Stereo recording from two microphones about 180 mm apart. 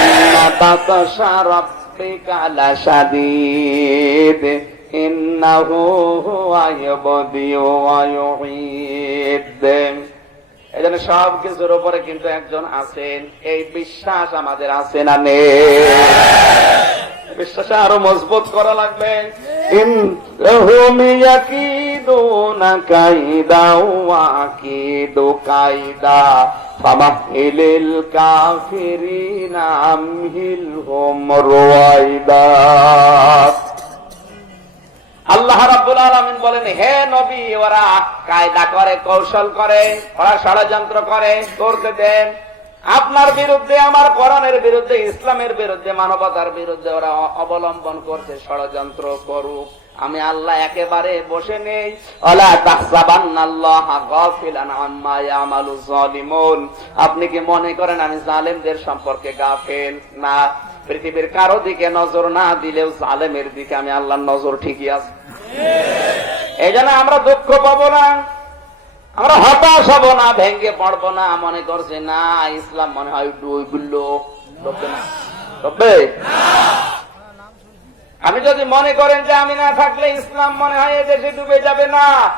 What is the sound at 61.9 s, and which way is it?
Speech, 25° right (ahead or behind).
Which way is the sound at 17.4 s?
25° right (ahead or behind).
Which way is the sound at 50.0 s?
25° right (ahead or behind).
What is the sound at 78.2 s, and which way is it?
Speech, 25° right (ahead or behind).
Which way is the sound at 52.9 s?
25° right (ahead or behind).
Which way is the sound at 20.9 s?
25° right (ahead or behind).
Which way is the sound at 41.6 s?
20° right (ahead or behind).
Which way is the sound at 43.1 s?
25° right (ahead or behind).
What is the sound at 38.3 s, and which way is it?
Music, 20° right (ahead or behind).